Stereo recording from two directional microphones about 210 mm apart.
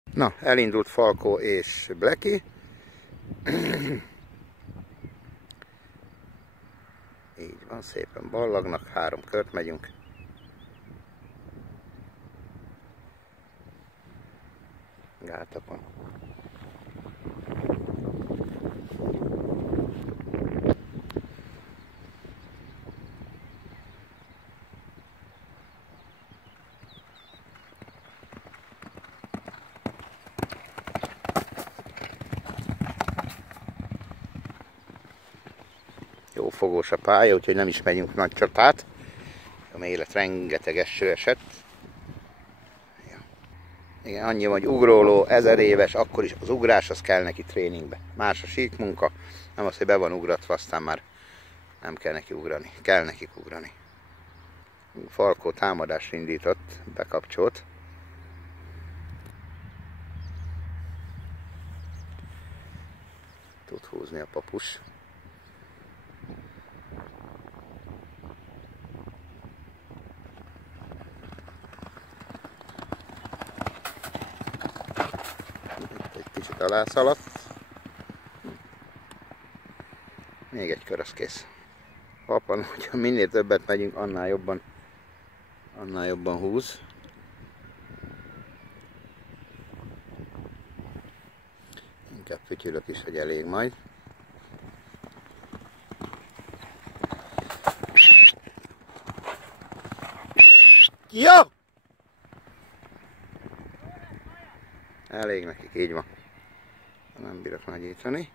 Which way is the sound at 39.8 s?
Centre (ahead or behind).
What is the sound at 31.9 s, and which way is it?
Clip-clop, 40° left (ahead or behind).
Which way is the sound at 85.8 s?
25° left (ahead or behind).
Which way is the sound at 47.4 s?
15° left (ahead or behind).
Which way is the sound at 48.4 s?
10° right (ahead or behind).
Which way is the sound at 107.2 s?
10° left (ahead or behind).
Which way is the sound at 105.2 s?
Centre (ahead or behind).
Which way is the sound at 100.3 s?
15° left (ahead or behind).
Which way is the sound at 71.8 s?
15° left (ahead or behind).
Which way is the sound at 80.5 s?
10° left (ahead or behind).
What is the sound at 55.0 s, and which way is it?
Speech, 5° left (ahead or behind).